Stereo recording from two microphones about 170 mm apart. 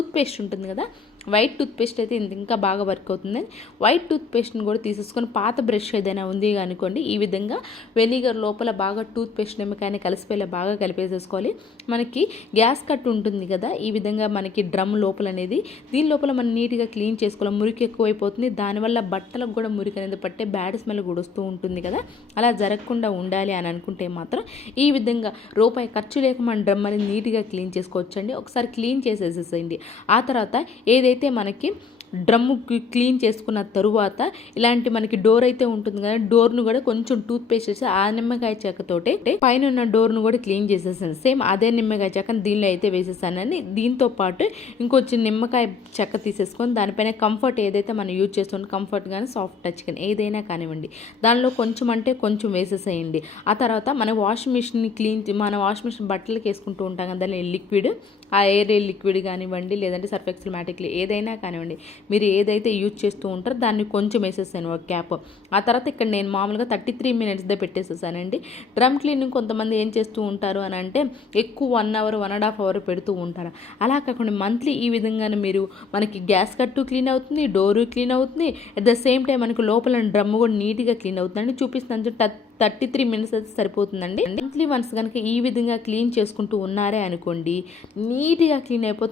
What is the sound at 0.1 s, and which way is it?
A woman's voice, 35° left (ahead or behind).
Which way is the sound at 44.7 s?
35° left (ahead or behind).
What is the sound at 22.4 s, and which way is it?
A woman's voice, 40° left (ahead or behind).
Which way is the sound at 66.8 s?
40° left (ahead or behind).